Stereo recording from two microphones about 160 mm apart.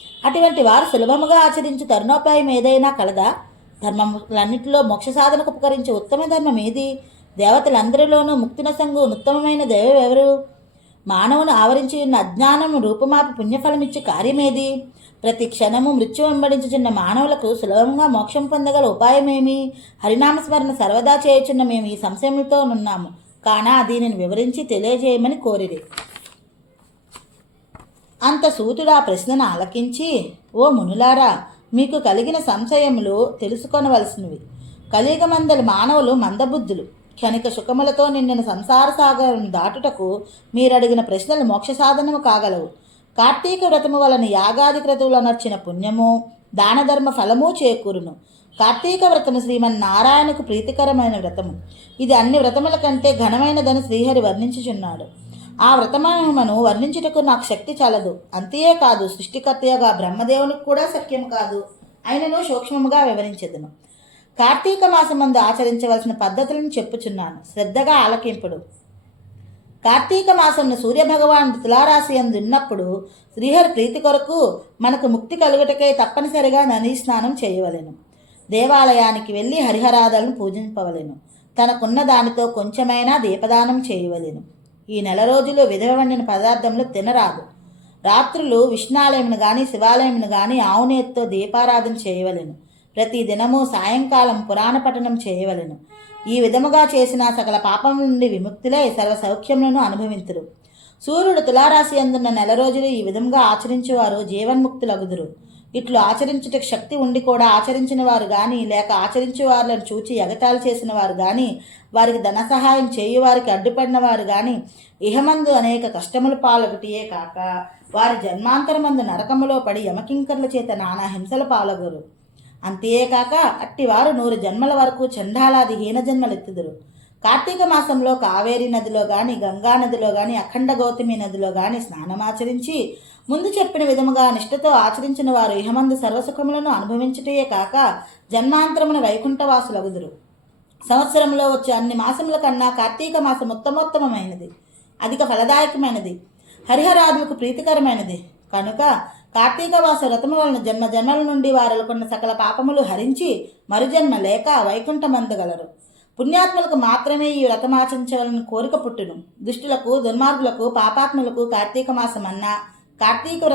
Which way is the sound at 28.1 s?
40° left (ahead or behind).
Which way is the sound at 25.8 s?
20° left (ahead or behind).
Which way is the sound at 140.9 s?
40° left (ahead or behind).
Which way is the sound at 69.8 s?
40° left (ahead or behind).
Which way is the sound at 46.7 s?
40° left (ahead or behind).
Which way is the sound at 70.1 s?
40° left (ahead or behind).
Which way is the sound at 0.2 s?
45° left (ahead or behind).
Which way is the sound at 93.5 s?
40° left (ahead or behind).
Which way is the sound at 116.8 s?
50° left (ahead or behind).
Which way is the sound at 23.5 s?
45° left (ahead or behind).